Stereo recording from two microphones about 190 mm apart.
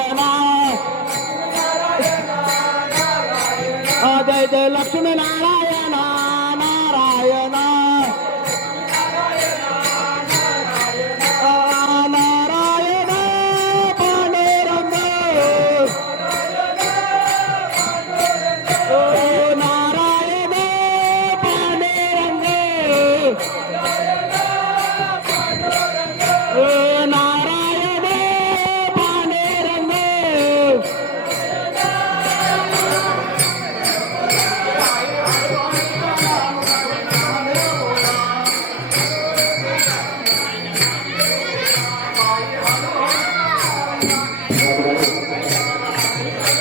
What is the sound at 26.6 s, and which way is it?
Music, 20° right (ahead or behind).